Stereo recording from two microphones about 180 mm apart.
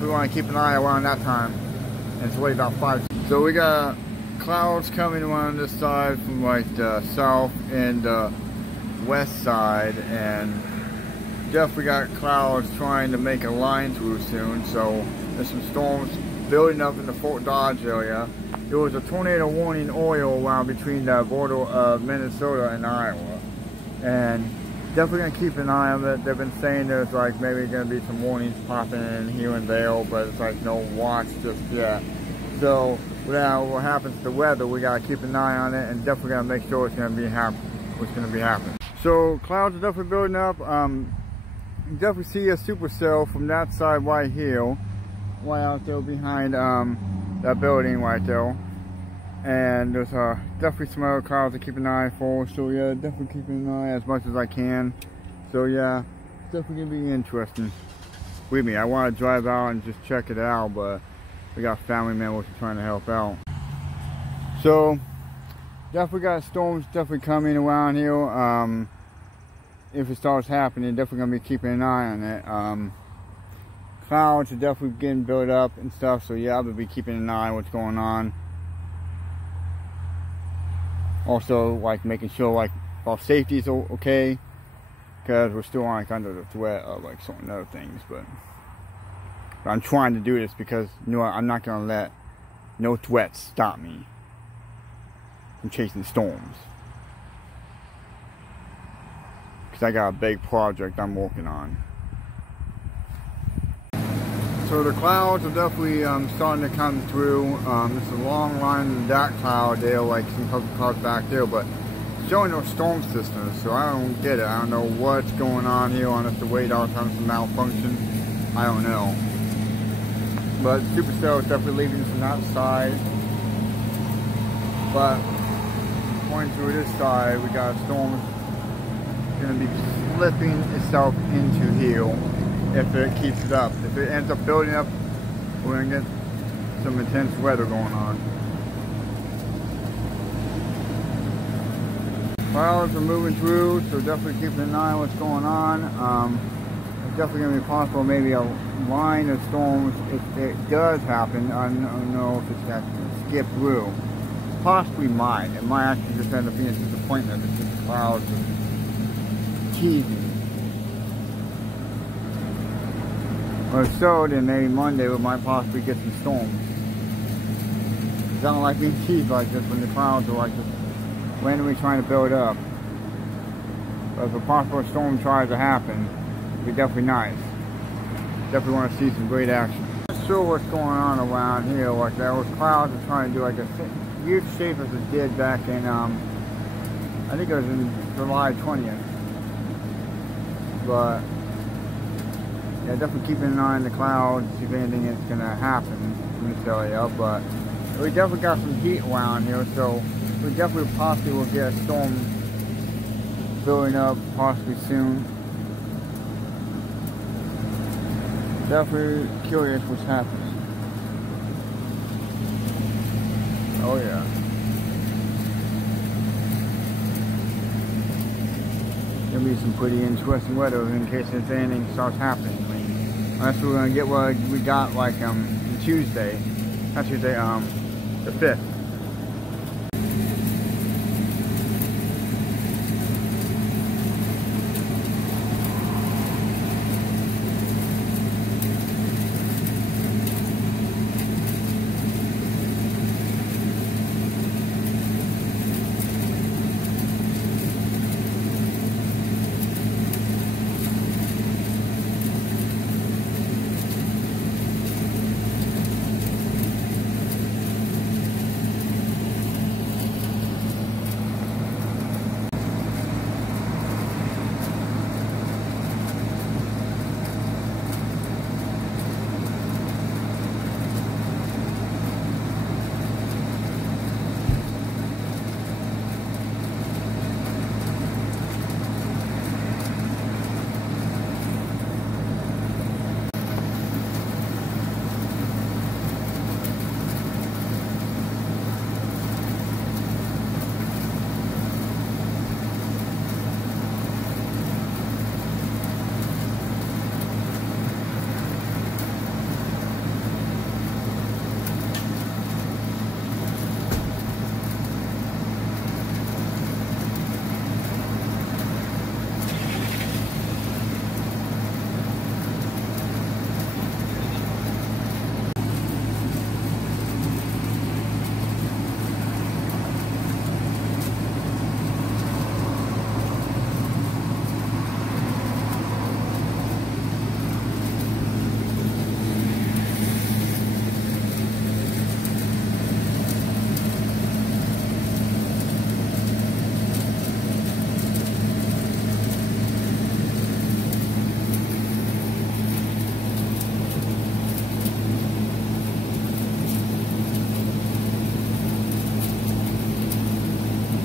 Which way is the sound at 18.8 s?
10° right (ahead or behind).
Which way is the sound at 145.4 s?
10° right (ahead or behind).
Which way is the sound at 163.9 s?
10° right (ahead or behind).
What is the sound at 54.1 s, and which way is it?
Speech, 5° left (ahead or behind).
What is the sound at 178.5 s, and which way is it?
Speech, 5° right (ahead or behind).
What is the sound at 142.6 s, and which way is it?
Speech, centre (ahead or behind).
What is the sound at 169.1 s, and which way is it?
Speech, 25° right (ahead or behind).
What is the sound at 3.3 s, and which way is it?
Speech, 5° left (ahead or behind).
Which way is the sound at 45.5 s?
25° left (ahead or behind).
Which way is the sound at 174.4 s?
5° right (ahead or behind).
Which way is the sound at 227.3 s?
Centre (ahead or behind).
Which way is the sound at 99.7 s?
Centre (ahead or behind).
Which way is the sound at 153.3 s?
10° right (ahead or behind).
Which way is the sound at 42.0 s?
15° left (ahead or behind).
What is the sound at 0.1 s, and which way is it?
Speech, 5° left (ahead or behind).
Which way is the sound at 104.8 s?
5° left (ahead or behind).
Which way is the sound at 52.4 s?
10° right (ahead or behind).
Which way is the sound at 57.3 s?
Centre (ahead or behind).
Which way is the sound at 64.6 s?
Centre (ahead or behind).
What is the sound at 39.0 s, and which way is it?
Speech, 10° left (ahead or behind).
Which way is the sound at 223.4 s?
5° left (ahead or behind).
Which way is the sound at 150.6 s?
15° right (ahead or behind).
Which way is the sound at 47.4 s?
5° left (ahead or behind).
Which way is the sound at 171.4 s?
15° right (ahead or behind).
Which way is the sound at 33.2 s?
15° right (ahead or behind).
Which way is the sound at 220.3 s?
5° right (ahead or behind).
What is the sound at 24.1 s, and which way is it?
Speech, 10° right (ahead or behind).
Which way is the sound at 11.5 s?
5° left (ahead or behind).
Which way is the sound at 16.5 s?
Centre (ahead or behind).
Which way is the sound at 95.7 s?
Centre (ahead or behind).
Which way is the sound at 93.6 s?
Centre (ahead or behind).